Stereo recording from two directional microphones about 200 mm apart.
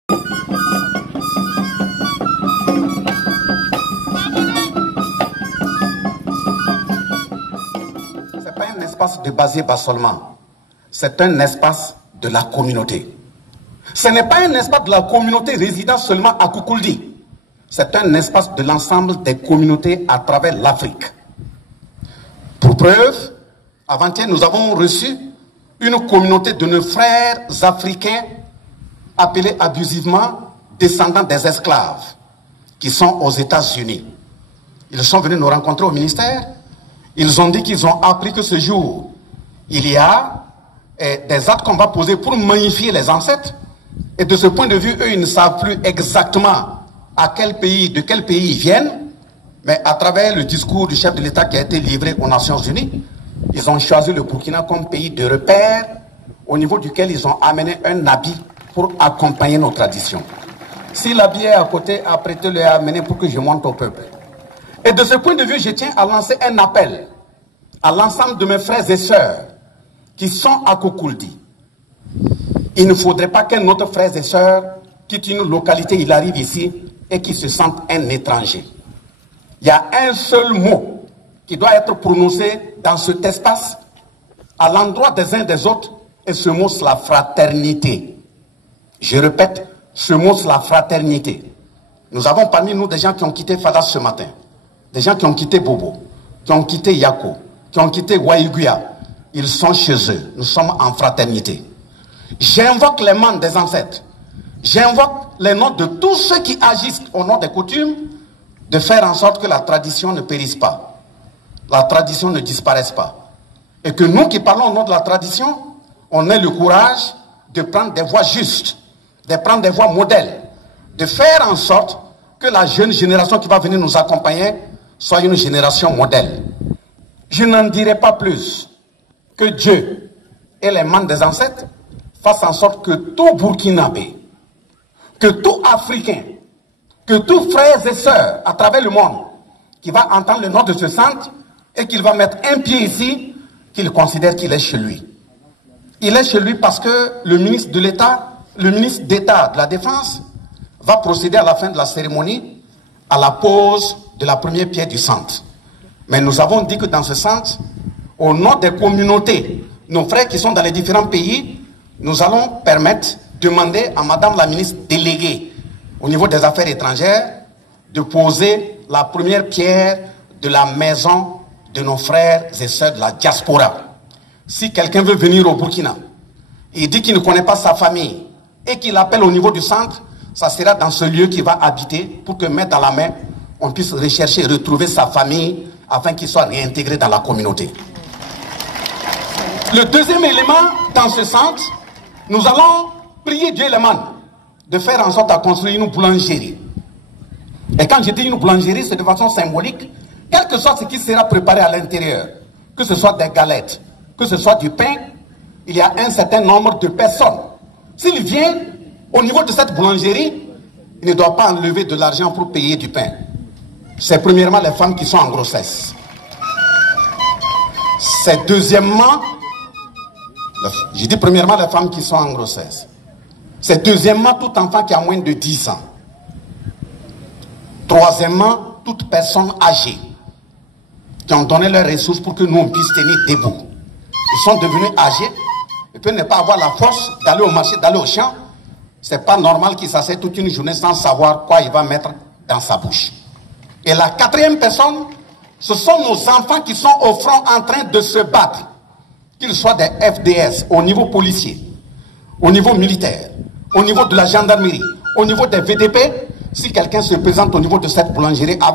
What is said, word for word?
C'est pas un espace de Bazéba seulement. C'est un espace de la communauté. Ce n'est pas un espace de la communauté résidant seulement à Koukouldi. C'est un espace de l'ensemble des communautés à travers l'Afrique. Pour preuve, avant-hier, nous avons reçu une communauté de nos frères africains appelés abusivement descendants des esclaves, qui sont aux États-Unis. Ils sont venus nous rencontrer au ministère. Ils ont dit qu'ils ont appris que ce jour, il y a eh, des actes qu'on va poser pour magnifier les ancêtres. Et de ce point de vue, eux, ils ne savent plus exactement à quel pays, de quel pays ils viennent. Mais à travers le discours du chef de l'État qui a été livré aux Nations Unies, ils ont choisi le Burkina comme pays de repère au niveau duquel ils ont amené un habit pour accompagner nos traditions. Si l'habit est à côté, après-te le amené pour que je monte au peuple. Et de ce point de vue, je tiens à lancer un appel à l'ensemble de mes frères et sœurs qui sont à Koukouldi. Il ne faudrait pas qu'un autre frère et sœur quitte une localité, il arrive ici et qui se sente un étranger. Il y a un seul mot qui doit être prononcé dans cet espace à l'endroit des uns des autres, et ce mot c'est la fraternité. Je répète, ce mot c'est la fraternité. Nous avons parmi nous des gens qui ont quitté Fadas ce matin, des gens qui ont quitté Bobo, qui ont quitté Yako, qui ont quitté Waïguya. Ils sont chez eux, nous sommes en fraternité. J'invoque les membres des ancêtres, j'invoque les noms de tous ceux qui agissent au nom des coutumes, de faire en sorte que la tradition ne périsse pas, la tradition ne disparaisse pas. Et que nous qui parlons au nom de la tradition, on ait le courage de prendre des voies justes, de prendre des voies modèles, de faire en sorte que la jeune génération qui va venir nous accompagner soit une génération modèle. Je n'en dirai pas plus. Que Dieu et les membres des ancêtres fassent en sorte que tout Burkinabé, que tout Africain, que tous frères et sœurs à travers le monde qui va entendre le nom de ce centre et qu'il va mettre un pied ici, qu'il considère qu'il est chez lui. Il est chez lui parce que le ministre de l'État, le ministre d'État de la Défense va procéder à la fin de la cérémonie à la pose de la première pierre du centre. Mais nous avons dit que dans ce centre, au nom des communautés, nos frères qui sont dans les différents pays, nous allons permettre, demander à Madame la ministre déléguée au niveau des affaires étrangères de poser la première pierre de la maison de nos frères et sœurs de la diaspora. Si quelqu'un veut venir au Burkina, il dit qu'il ne connaît pas sa famille et qu'il appelle au niveau du centre, ça sera dans ce lieu qu'il va habiter pour que, main dans la main, on puisse rechercher et retrouver sa famille afin qu'il soit réintégré dans la communauté. Le deuxième élément, dans ce centre, nous allons prier Dieu le man de faire en sorte de construire une boulangerie. Et quand je dis une boulangerie, c'est de façon symbolique, quel que soit ce qui sera préparé à l'intérieur, que ce soit des galettes, que ce soit du pain, il y a un certain nombre de personnes. S'ils viennent au niveau de cette boulangerie, ils ne doivent pas enlever de l'argent pour payer du pain. C'est premièrement les femmes qui sont en grossesse. C'est deuxièmement, je dis premièrement les femmes qui sont en grossesse. C'est deuxièmement tout enfant qui a moins de dix ans. Troisièmement, toute personne âgée qui ont donné leurs ressources pour que nous on puisse tenir debout. Ils sont devenus âgés, ils peuvent ne pas avoir la force d'aller au marché, d'aller au champ. C'est pas normal qu'il s'assied toute une journée sans savoir quoi il va mettre dans sa bouche. Et la quatrième personne, ce sont nos enfants qui sont au front en train de se battre. Qu'ils soient des F D S au niveau policier, au niveau militaire, au niveau de la gendarmerie, au niveau des V D P. Si quelqu'un se présente au niveau de cette boulangerie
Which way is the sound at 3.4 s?
20° left (ahead or behind).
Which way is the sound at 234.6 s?
45° left (ahead or behind).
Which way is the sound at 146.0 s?
60° left (ahead or behind).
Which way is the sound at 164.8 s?
60° left (ahead or behind).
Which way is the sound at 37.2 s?
55° left (ahead or behind).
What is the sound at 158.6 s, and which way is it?
A man's voice, 55° left (ahead or behind).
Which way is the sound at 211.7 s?
60° left (ahead or behind).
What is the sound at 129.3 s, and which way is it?
A man's voice, 55° left (ahead or behind).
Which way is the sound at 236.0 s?
55° left (ahead or behind).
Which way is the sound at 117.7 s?
65° left (ahead or behind).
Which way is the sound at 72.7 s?
65° left (ahead or behind).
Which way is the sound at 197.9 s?
60° left (ahead or behind).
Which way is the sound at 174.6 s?
60° left (ahead or behind).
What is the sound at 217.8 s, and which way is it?
Speech, 65° left (ahead or behind).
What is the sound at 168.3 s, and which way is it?
A man's voice, 60° left (ahead or behind).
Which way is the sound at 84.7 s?
55° left (ahead or behind).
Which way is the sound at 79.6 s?
60° left (ahead or behind).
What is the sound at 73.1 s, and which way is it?
A man's voice, 50° left (ahead or behind).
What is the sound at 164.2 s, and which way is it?
A man's voice, 35° left (ahead or behind).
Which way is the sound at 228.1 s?
55° left (ahead or behind).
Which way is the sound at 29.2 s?
55° left (ahead or behind).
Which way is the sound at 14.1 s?
60° left (ahead or behind).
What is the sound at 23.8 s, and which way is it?
Music, 60° left (ahead or behind).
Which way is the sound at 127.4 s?
60° left (ahead or behind).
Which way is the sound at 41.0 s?
60° left (ahead or behind).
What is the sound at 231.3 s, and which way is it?
Speech, 60° left (ahead or behind).